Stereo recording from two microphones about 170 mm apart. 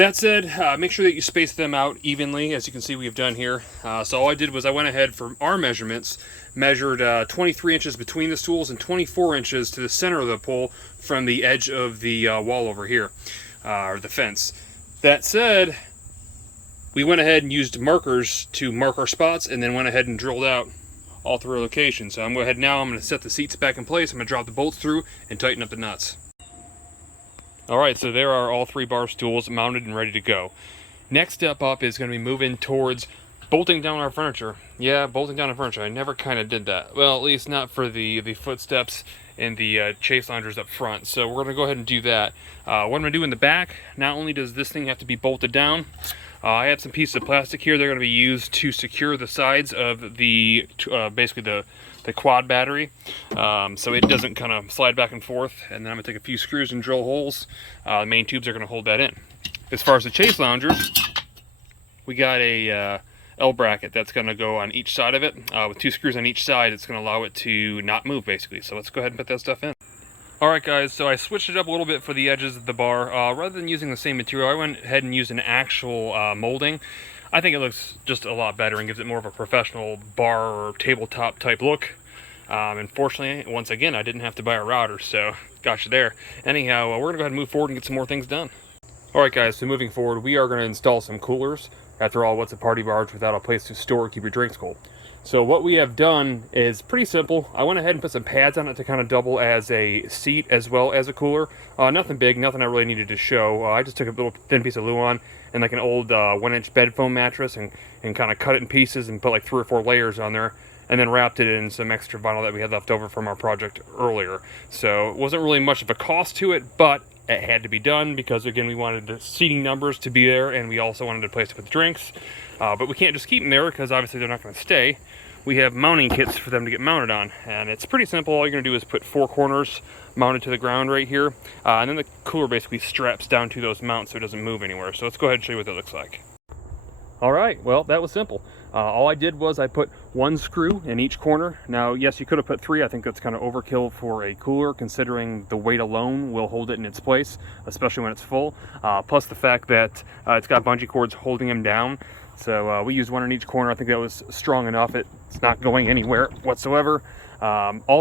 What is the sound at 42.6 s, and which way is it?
Speech, 10° right (ahead or behind).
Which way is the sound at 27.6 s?
10° right (ahead or behind).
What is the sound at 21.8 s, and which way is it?
Speech, centre (ahead or behind).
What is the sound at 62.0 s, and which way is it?
Speech, 15° right (ahead or behind).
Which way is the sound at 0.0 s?
10° right (ahead or behind).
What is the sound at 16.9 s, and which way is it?
Speech, 5° right (ahead or behind).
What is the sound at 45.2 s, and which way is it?
Speech, 25° right (ahead or behind).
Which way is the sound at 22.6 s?
5° right (ahead or behind).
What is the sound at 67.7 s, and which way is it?
Speech, 15° right (ahead or behind).